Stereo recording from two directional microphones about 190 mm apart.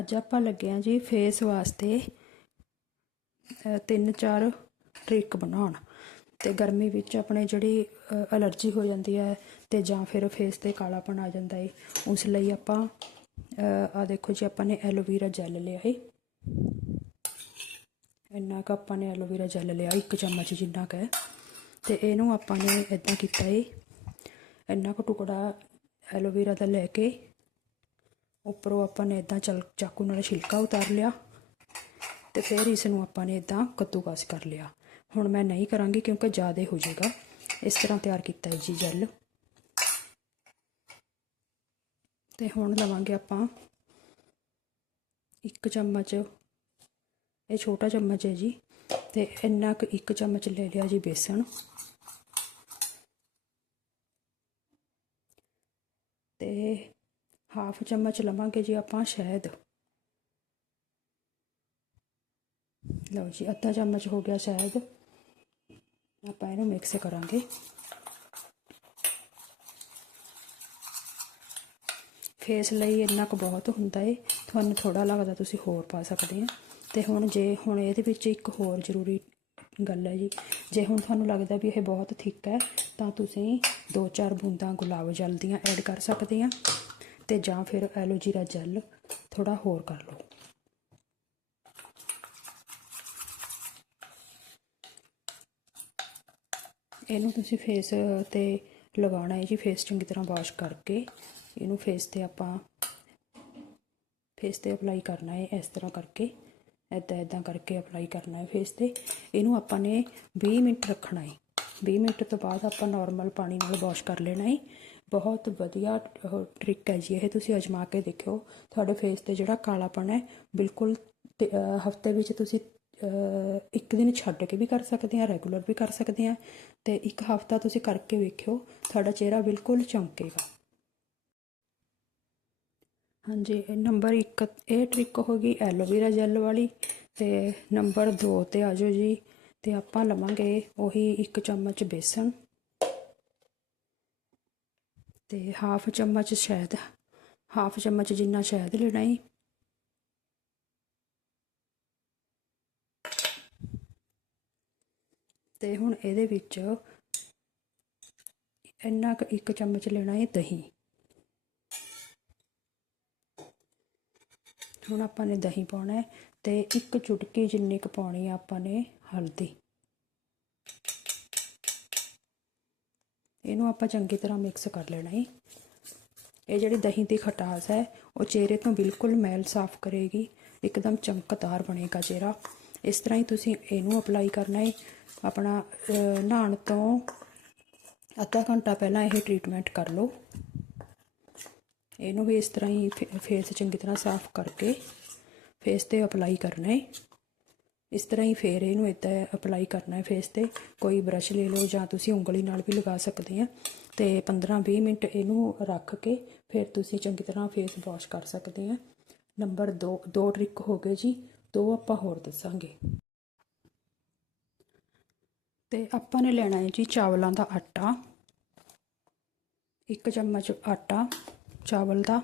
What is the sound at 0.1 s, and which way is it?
Speech, 30° left (ahead or behind).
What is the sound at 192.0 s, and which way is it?
Speech, 45° left (ahead or behind).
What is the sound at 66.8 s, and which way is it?
Speech, 50° left (ahead or behind).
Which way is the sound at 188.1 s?
35° left (ahead or behind).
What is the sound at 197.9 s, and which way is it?
Speech, 45° left (ahead or behind).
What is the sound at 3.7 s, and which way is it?
Speech, 60° left (ahead or behind).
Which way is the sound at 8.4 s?
25° left (ahead or behind).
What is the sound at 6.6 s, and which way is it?
Speech, 45° left (ahead or behind).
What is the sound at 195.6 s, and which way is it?
Speech, 45° left (ahead or behind).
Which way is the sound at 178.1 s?
40° left (ahead or behind).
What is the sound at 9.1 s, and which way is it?
Speech, 45° left (ahead or behind).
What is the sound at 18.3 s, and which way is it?
Speech, 35° left (ahead or behind).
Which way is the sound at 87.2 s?
50° left (ahead or behind).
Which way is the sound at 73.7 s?
45° left (ahead or behind).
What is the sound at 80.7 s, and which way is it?
Dishes, 40° left (ahead or behind).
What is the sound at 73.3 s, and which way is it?
Speech, 30° left (ahead or behind).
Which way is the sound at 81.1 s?
40° left (ahead or behind).